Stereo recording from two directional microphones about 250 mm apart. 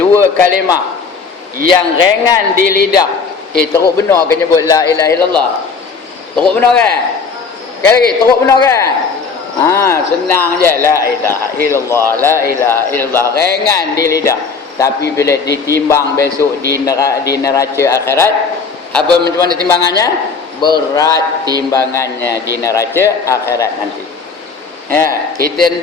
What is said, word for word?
dua kalimah yang ringan di lidah. Eh teruk benar kan nyebut la ilaha illallah. Teruk benar kan? Sekali lagi, teruk benar kan? Ha, senang je la ilaha illallah, la ilaha illallah, ringan di lidah. Tapi bila ditimbang besok di neraca, di neraca akhirat, apa macam mana timbangannya? Berat timbangannya di neraca akhirat nanti. Ya, kita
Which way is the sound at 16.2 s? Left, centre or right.
Centre.